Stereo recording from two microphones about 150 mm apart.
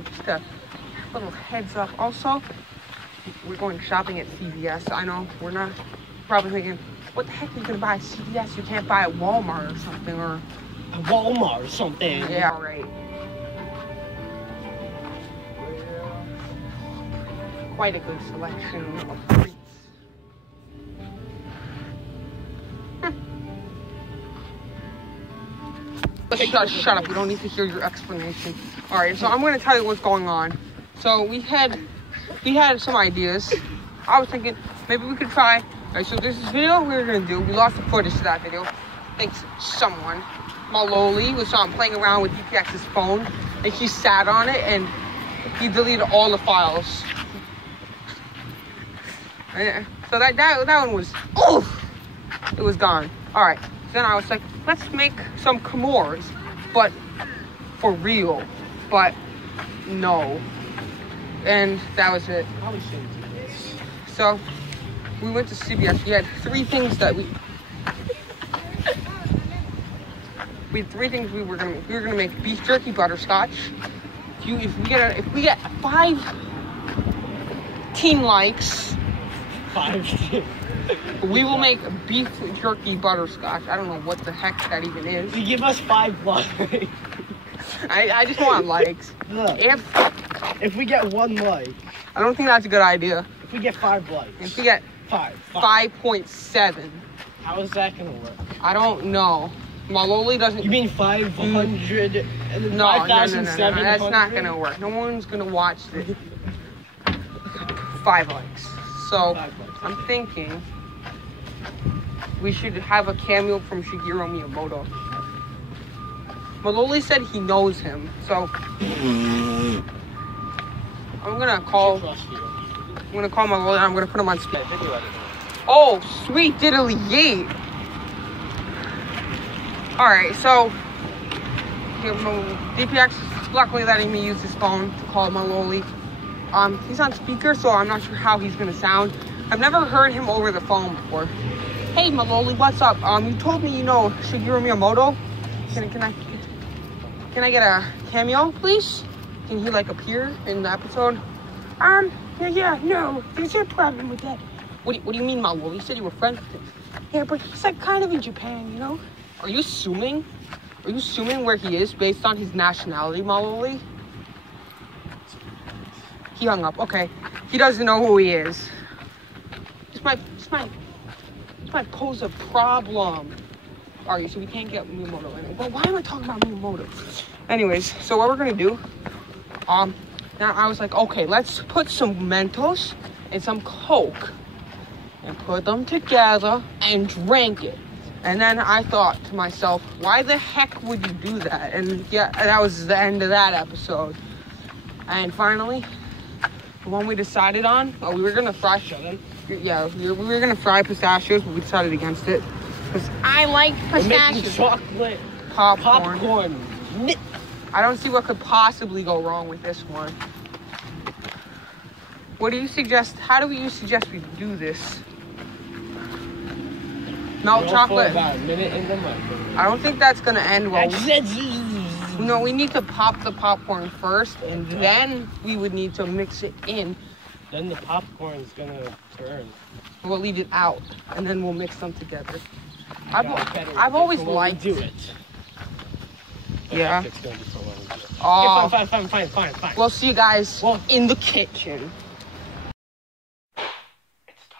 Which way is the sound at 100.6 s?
50° right (ahead or behind).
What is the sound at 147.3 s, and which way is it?
Speech, 25° right (ahead or behind).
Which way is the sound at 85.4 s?
55° right (ahead or behind).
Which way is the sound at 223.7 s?
20° right (ahead or behind).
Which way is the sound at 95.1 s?
60° right (ahead or behind).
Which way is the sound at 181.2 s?
15° right (ahead or behind).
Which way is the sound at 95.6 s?
25° right (ahead or behind).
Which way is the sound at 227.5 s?
65° right (ahead or behind).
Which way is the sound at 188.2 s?
20° right (ahead or behind).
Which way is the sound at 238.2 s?
45° right (ahead or behind).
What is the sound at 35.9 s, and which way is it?
Speech, 35° right (ahead or behind).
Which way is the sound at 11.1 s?
45° right (ahead or behind).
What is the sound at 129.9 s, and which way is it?
Speech, centre (ahead or behind).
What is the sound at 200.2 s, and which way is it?
Speech, 25° right (ahead or behind).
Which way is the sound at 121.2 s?
30° right (ahead or behind).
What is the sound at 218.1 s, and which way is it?
Speech, 60° right (ahead or behind).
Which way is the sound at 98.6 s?
35° right (ahead or behind).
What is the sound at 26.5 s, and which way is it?
Speech, 30° right (ahead or behind).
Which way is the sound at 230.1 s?
40° right (ahead or behind).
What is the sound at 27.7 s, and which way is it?
Speech, 15° right (ahead or behind).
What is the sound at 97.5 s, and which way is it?
Speech, 55° right (ahead or behind).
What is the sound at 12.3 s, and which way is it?
Speech, 20° right (ahead or behind).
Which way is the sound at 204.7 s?
65° right (ahead or behind).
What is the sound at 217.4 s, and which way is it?
Speech, 35° right (ahead or behind).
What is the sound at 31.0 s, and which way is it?
Speech, 40° right (ahead or behind).